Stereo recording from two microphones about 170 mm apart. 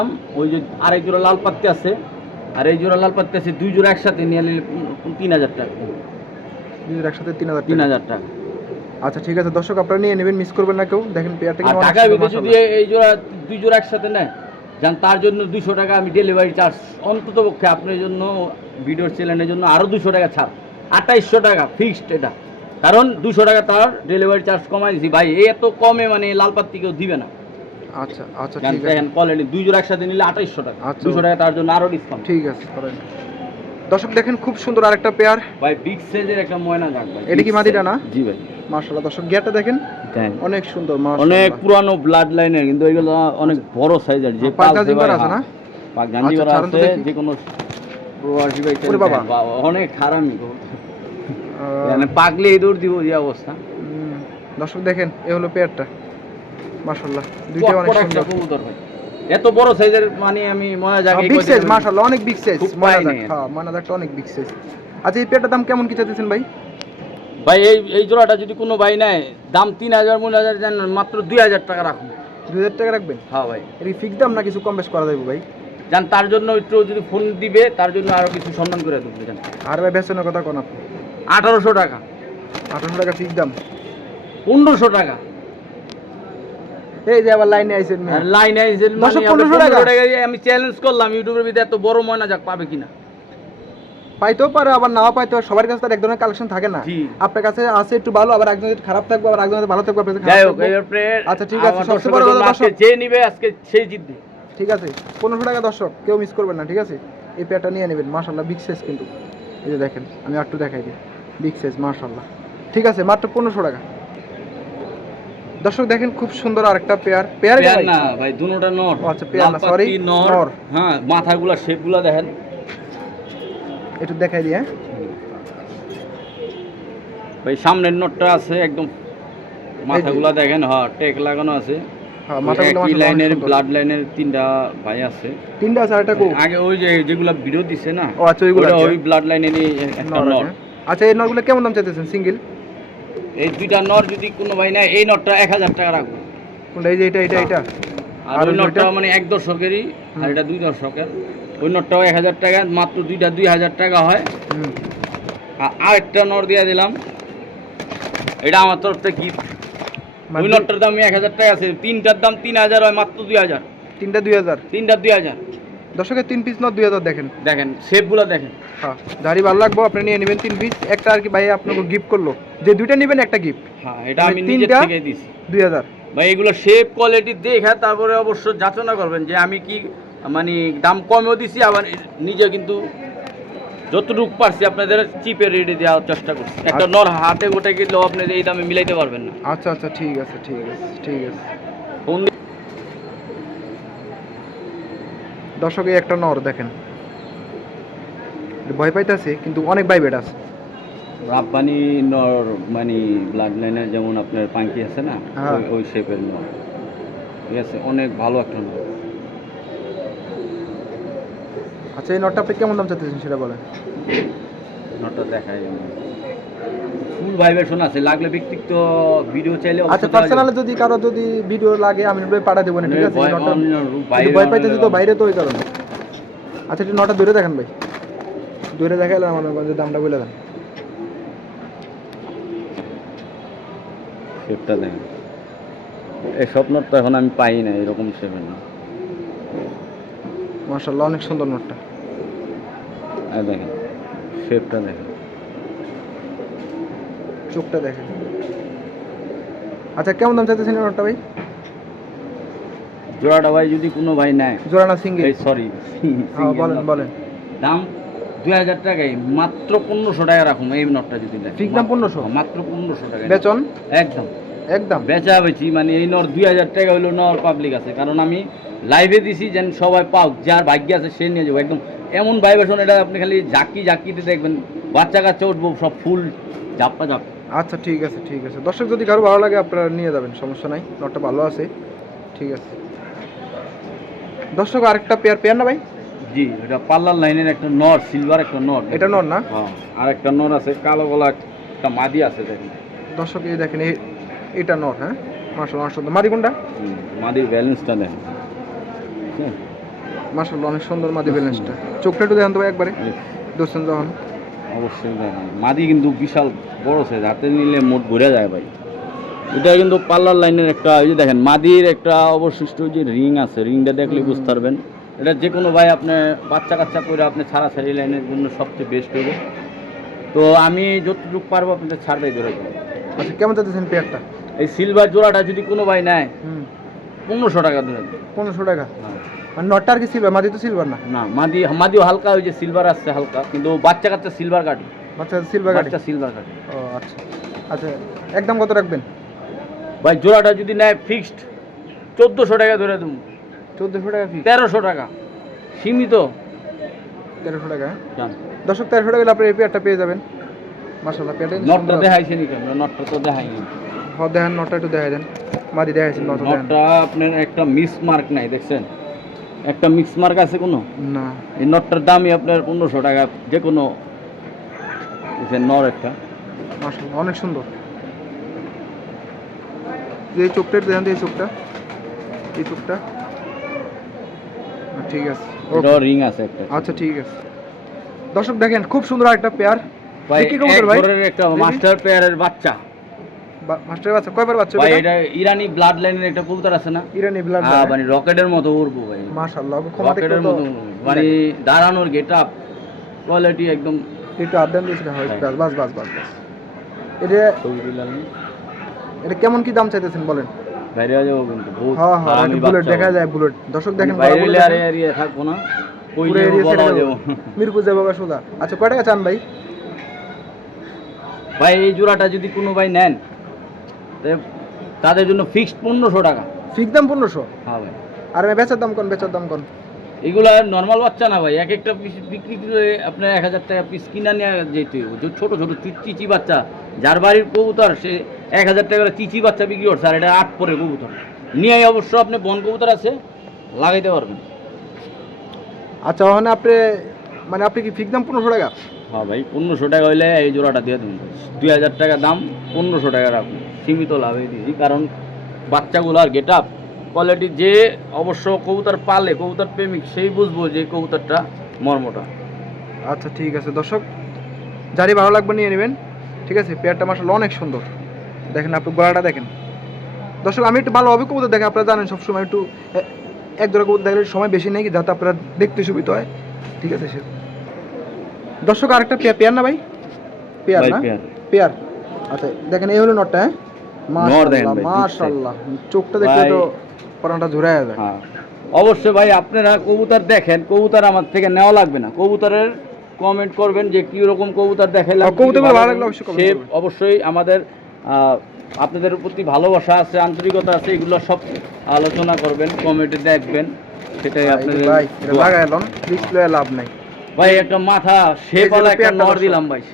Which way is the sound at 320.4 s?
35° left (ahead or behind).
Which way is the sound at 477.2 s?
5° right (ahead or behind).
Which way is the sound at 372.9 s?
5° right (ahead or behind).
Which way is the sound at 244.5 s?
50° left (ahead or behind).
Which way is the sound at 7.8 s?
35° left (ahead or behind).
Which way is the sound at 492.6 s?
35° left (ahead or behind).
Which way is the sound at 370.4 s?
Centre (ahead or behind).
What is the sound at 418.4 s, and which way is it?
Speech, 25° right (ahead or behind).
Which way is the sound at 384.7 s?
45° left (ahead or behind).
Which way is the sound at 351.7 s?
50° left (ahead or behind).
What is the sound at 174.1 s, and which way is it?
Speech, 45° right (ahead or behind).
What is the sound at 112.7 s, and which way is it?
A man's voice, 20° right (ahead or behind).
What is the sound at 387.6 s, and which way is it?
A man's voice, 65° left (ahead or behind).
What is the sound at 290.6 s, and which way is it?
A man's voice, 30° left (ahead or behind).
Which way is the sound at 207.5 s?
60° left (ahead or behind).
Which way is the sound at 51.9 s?
20° left (ahead or behind).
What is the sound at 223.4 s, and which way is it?
A man's voice, 50° left (ahead or behind).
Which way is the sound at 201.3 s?
50° left (ahead or behind).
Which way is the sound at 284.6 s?
10° right (ahead or behind).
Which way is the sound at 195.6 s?
5° right (ahead or behind).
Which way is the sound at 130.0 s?
50° right (ahead or behind).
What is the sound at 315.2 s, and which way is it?
Speech, 70° left (ahead or behind).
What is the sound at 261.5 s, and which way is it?
Speech, 5° left (ahead or behind).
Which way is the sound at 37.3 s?
10° right (ahead or behind).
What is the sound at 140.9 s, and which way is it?
A man's voice, 5° right (ahead or behind).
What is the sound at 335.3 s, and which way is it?
A man's voice, 10° right (ahead or behind).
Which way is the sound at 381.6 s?
40° left (ahead or behind).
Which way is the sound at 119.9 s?
90° right.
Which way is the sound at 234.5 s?
60° left (ahead or behind).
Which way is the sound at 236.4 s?
65° left (ahead or behind).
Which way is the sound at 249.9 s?
10° right (ahead or behind).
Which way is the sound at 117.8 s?
60° right (ahead or behind).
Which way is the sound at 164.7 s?
50° right (ahead or behind).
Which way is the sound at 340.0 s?
30° left (ahead or behind).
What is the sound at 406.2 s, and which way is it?
A man's voice, 50° left (ahead or behind).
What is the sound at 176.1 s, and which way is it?
A man's voice, 45° right (ahead or behind).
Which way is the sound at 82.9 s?
20° right (ahead or behind).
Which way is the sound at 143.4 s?
55° right (ahead or behind).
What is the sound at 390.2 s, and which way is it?
A man's voice, 60° left (ahead or behind).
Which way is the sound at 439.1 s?
40° left (ahead or behind).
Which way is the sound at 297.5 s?
50° left (ahead or behind).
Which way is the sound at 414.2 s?
65° left (ahead or behind).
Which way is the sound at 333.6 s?
20° left (ahead or behind).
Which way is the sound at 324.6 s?
30° left (ahead or behind).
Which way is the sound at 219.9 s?
15° right (ahead or behind).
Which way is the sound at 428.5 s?
50° left (ahead or behind).